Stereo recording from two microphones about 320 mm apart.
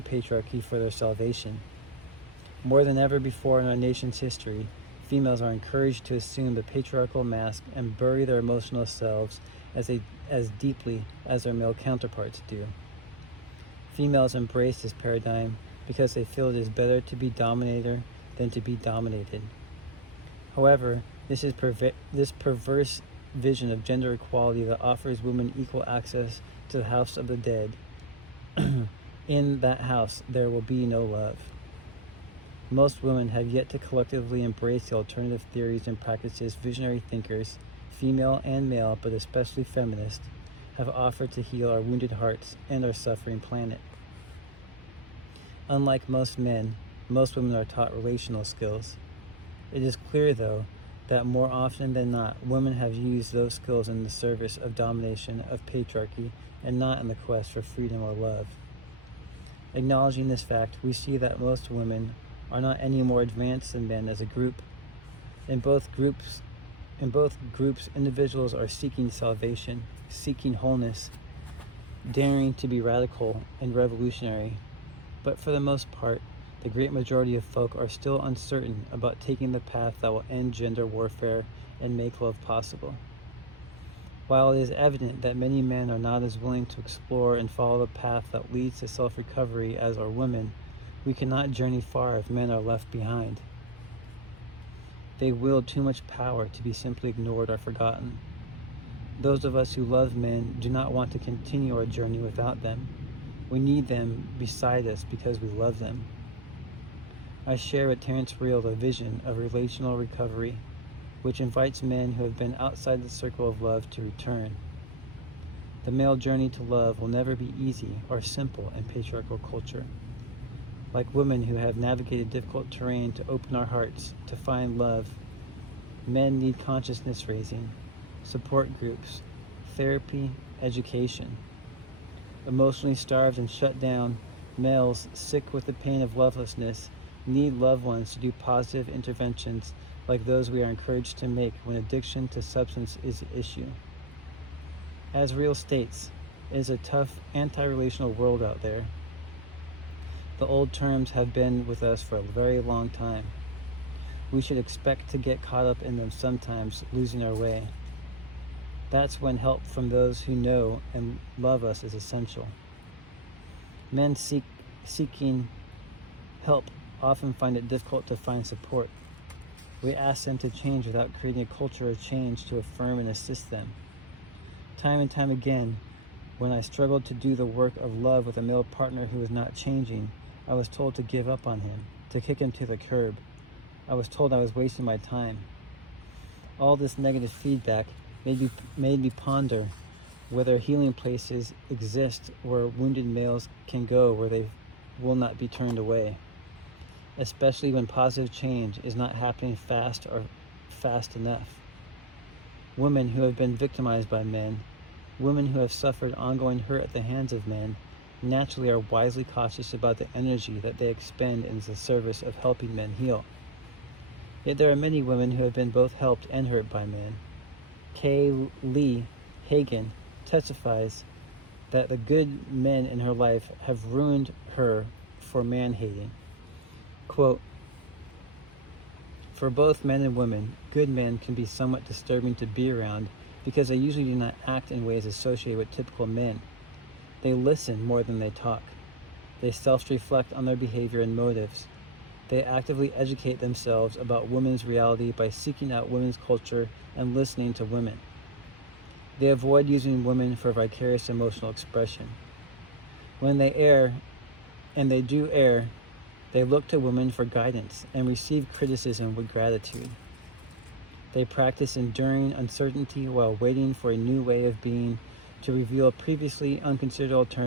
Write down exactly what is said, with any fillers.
patriarchy for their salvation. More than ever before in our nation's history, females are encouraged to assume the patriarchal mask and bury their emotional selves as, a, as deeply as their male counterparts do. Females embrace this paradigm because they feel it is better to be dominator than to be dominated. However, this is perver- this perverse vision of gender equality that offers women equal access to the house of the dead. In that house, there will be no love. Most women have yet to collectively embrace the alternative theories and practices visionary thinkers, female and male, but especially feminist, have offered to heal our wounded hearts and our suffering planet. Unlike most men, most women are taught relational skills. It is clear, though, that more often than not, women have used those skills in the service of domination, of patriarchy, and not in the quest for freedom or love. Acknowledging this fact, we see that most women are not any more advanced than men as a group. In both groups, in both groups, individuals are seeking salvation, seeking wholeness, daring to be radical and revolutionary. But for the most part, the great majority of folk are still uncertain about taking the path that will end gender warfare and make love possible. While it is evident that many men are not as willing to explore and follow the path that leads to self-recovery as are women, we cannot journey far if men are left behind. They wield too much power to be simply ignored or forgotten. Those of us who love men do not want to continue our journey without them. We need them beside us because we love them. I share with Terrence Real the vision of relational recovery, which invites men who have been outside the circle of love to return. The male journey to love will never be easy or simple in patriarchal culture. Like women who have navigated difficult terrain to open our hearts, to find love, men need consciousness raising, support groups, therapy, education. Emotionally starved and shut down, males sick with the pain of lovelessness need loved ones to do positive interventions like those we are encouraged to make when addiction to substance is an issue. As Real states, it is a tough anti-relational world out there. The old terms have been with us for a very long time. We should expect to get caught up in them sometimes, losing our way. That's when help from those who know and love us is essential. Men seek, seeking help often find it difficult to find support. We ask them to change without creating a culture of change to affirm and assist them. Time and time again, when I struggled to do the work of love with a male partner who was not changing, I was told to give up on him, to kick him to the curb. I was told I was wasting my time. All this negative feedback made me, made me ponder whether healing places exist where wounded males can go where they will not be turned away, especially when positive change is not happening fast or fast enough. Women who have been victimized by men, women who have suffered ongoing hurt at the hands of men, naturally are wisely cautious about the energy that they expend in the service of helping men heal. Yet there are many women who have been both helped and hurt by men. Kay Lee Hagen testifies that the good men in her life have ruined her for man-hating. Quote, "For both men and women, good men can be somewhat disturbing to be around because they usually do not act in ways associated with typical men. They listen more than they talk. They self-reflect on their behavior and motives. They actively educate themselves about women's reality by seeking out women's culture and listening to women. They avoid using women for vicarious emotional expression. When they err, and they do err, they look to women for guidance and receive criticism with gratitude. They practice enduring uncertainty while waiting for a new way of being to reveal previously unconsidered alternatives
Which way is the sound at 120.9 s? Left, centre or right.
Right.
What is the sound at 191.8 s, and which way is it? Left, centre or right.
Speech, right.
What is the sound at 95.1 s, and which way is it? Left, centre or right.
Speech, centre.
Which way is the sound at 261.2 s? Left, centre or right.
Right.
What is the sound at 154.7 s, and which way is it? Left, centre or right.
Speech, right.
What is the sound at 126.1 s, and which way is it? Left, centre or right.
Speech, right.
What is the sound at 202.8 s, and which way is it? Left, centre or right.
Speech, centre.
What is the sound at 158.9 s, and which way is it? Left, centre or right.
Speech, right.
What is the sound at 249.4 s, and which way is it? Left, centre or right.
Speech, right.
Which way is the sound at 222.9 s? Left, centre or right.
Right.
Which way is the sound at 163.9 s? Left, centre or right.
Right.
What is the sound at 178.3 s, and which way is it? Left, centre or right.
Speech, right.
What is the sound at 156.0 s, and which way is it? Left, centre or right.
Speech, right.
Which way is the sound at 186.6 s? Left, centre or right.
Right.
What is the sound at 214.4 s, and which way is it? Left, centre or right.
Speech, right.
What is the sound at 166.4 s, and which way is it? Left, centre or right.
Speech, right.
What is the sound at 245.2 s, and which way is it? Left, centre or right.
Speech, right.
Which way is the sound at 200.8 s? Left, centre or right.
Right.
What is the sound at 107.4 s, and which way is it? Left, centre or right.
Speech, centre.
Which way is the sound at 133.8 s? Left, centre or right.
Centre.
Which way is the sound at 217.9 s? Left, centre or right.
Right.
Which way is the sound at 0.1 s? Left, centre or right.
Right.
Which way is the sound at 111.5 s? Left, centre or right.
Centre.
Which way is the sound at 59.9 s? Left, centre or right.
Right.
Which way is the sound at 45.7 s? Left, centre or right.
Right.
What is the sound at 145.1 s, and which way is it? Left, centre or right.
Speech, right.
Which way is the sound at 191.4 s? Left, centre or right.
Right.